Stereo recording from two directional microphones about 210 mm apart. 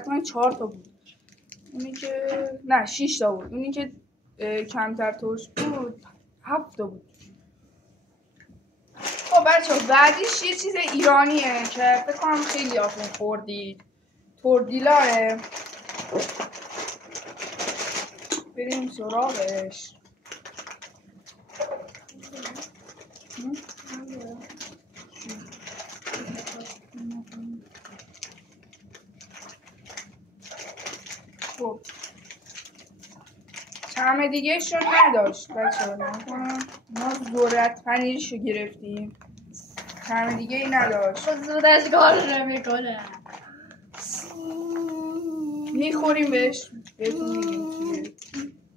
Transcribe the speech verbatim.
حتما چهار تا بود. اونی که نه شش تا بود. اونی که کمتر ترش بود هفت تا بود. خب بچه‌ها بعدیش یه چیز ایرانیه که فکر کنم خیلی آتون خوردید. توردیلاه. بریم سراغش. خب طعم دیگه شو نداشت بچه‌ها. ما ذرت پنیرشو گرفتیم، طعم دیگه ای نداشت. خب زودش کارش میکنه. میخوریم بهش بهتون میگیم.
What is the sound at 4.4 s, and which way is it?
Speech, centre (ahead or behind).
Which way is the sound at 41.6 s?
15° right (ahead or behind).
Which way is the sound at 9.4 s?
Centre (ahead or behind).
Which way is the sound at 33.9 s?
Centre (ahead or behind).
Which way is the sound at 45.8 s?
Centre (ahead or behind).